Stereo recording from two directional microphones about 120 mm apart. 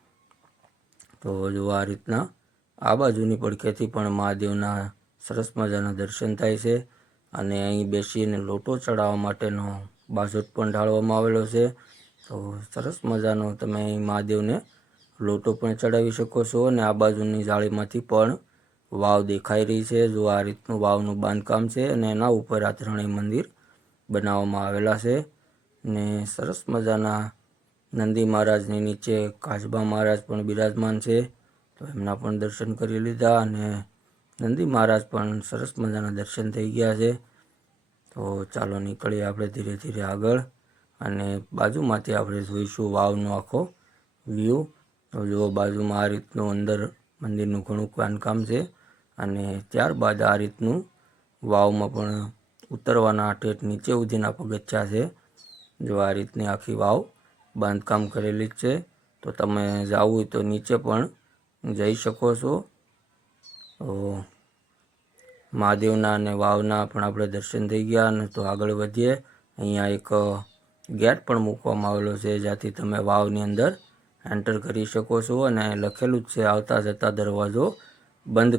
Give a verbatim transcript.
તો જો આ રીતના આ બાજુની પડખેથી પણ મહાદેવના સરસ મજાના દર્શન થાય છે અને અહીં બેસીને લોટો ચડાવવા માટેનો બાજોટ પણ ઢાળવામાં આવેલો છે। તો સરસ મજાનો તમે અહીં મહાદેવને લોટો પણ ચડાવી શકો છો અને આ બાજુની જાળીમાંથી પણ વાવ દેખાઈ રહી છે। જો આ રીતનું વાવનું બાંધકામ છે અને એના ઉપર આ ત્રણેય મંદિર બનાવવામાં આવેલા છે ને સરસ મજાના નંદી મહારાજની નીચે કાચબા મહારાજ પણ બિરાજમાન છે। તો એમના પણ દર્શન કરી લીધા અને નંદી મહારાજ પણ સરસ મજાના દર્શન થઈ ગયા છે। તો ચાલો નીકળીએ આપણે ધીરે ધીરે આગળ અને બાજુમાંથી આપણે જોઈશું વાવનો આખો વ્યૂ। તો જો બાજુમાં આ રીતનું અંદર મંદિરનું ઘણું બાંધકામ છે અને ત્યારબાદ આ રીતનું વાવમાં પણ ઉતરવાના ઠેઠ નીચે સુધીના પગથિયા છે। જો આ રીતની આખી વાવ બાંધકામ કરેલી જ છે। તો તમે જાવું હોય તો નીચે પણ જઈ શકો છો। તો મહાદેવના અને વાવના પણ આપણે દર્શન થઈ ગયા અને તો આગળ વધીએ। અહીંયા એક ગેટ પણ મૂકવામાં આવેલો છે જ્યાંથી તમે વાવની અંદર એન્ટર કરી શકો છો અને લખેલું જ છે આવતા જતા દરવાજો બંધ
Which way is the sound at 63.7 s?
15° right (ahead or behind).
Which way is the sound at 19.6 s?
15° right (ahead or behind).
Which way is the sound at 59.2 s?
15° right (ahead or behind).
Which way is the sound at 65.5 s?
15° right (ahead or behind).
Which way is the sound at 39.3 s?
15° right (ahead or behind).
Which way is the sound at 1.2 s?
15° right (ahead or behind).